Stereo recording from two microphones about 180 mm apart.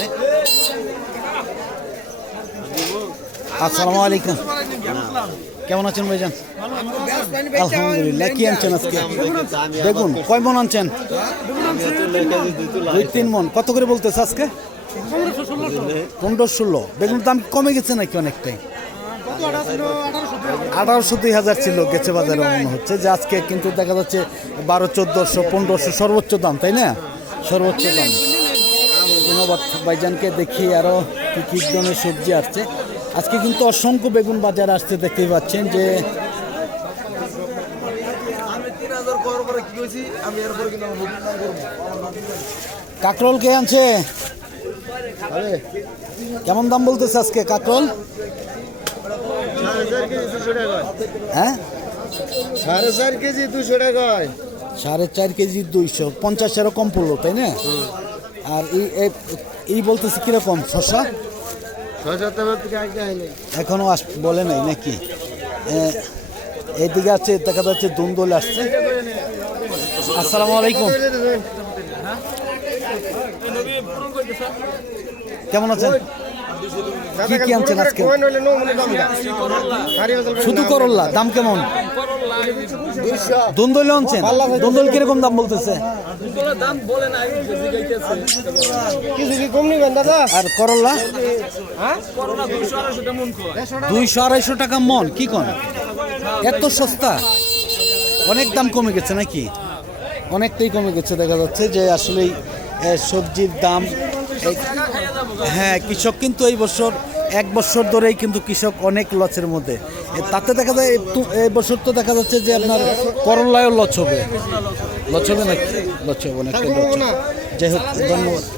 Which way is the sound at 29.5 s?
30° left (ahead or behind).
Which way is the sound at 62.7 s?
10° left (ahead or behind).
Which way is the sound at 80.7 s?
25° left (ahead or behind).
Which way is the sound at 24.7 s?
15° left (ahead or behind).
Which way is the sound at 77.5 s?
15° left (ahead or behind).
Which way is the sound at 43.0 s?
30° left (ahead or behind).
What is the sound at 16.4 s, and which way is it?
A man's voice, 20° left (ahead or behind).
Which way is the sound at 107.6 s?
15° left (ahead or behind).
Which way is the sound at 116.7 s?
35° right (ahead or behind).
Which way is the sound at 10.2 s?
15° left (ahead or behind).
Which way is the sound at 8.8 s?
30° right (ahead or behind).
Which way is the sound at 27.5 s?
40° left (ahead or behind).